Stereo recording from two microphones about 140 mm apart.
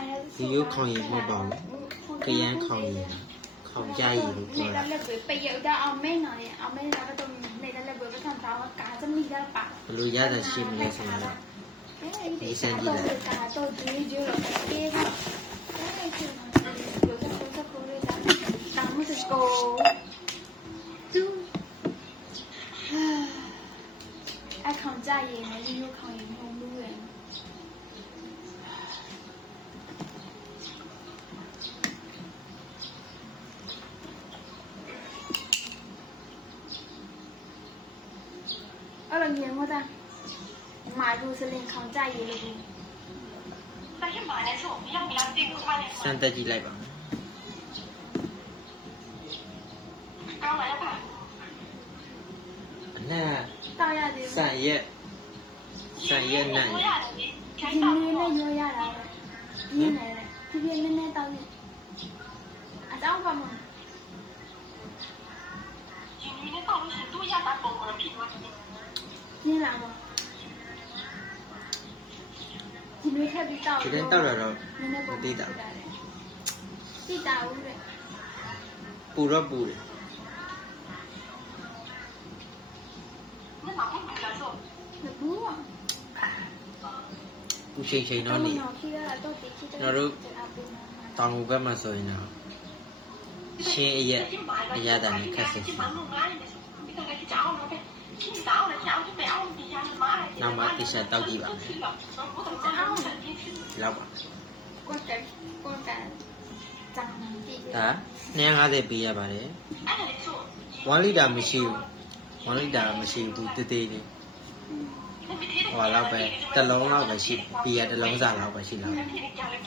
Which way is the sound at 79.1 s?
30° right (ahead or behind).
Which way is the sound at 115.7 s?
35° right (ahead or behind).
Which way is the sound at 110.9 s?
30° right (ahead or behind).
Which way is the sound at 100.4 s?
35° right (ahead or behind).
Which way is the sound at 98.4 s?
Centre (ahead or behind).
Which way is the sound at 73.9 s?
30° right (ahead or behind).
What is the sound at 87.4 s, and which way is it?
Speech, 35° right (ahead or behind).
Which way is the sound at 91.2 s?
35° right (ahead or behind).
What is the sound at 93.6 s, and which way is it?
Speech, 35° right (ahead or behind).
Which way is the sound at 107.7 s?
35° right (ahead or behind).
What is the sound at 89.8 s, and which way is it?
Speech, 35° right (ahead or behind).